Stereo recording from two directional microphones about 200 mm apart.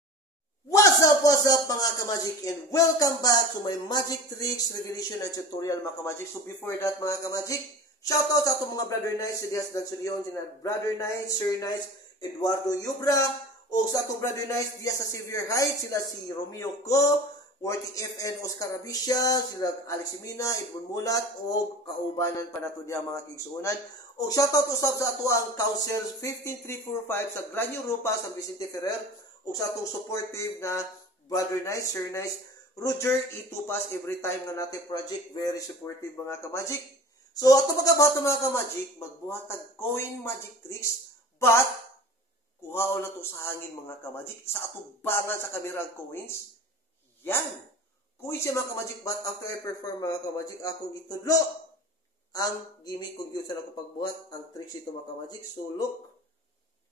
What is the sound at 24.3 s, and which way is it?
A man's voice, 15° left (ahead or behind).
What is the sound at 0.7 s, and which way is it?
Speech, 15° left (ahead or behind).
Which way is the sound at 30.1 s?
15° left (ahead or behind).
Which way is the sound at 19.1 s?
20° left (ahead or behind).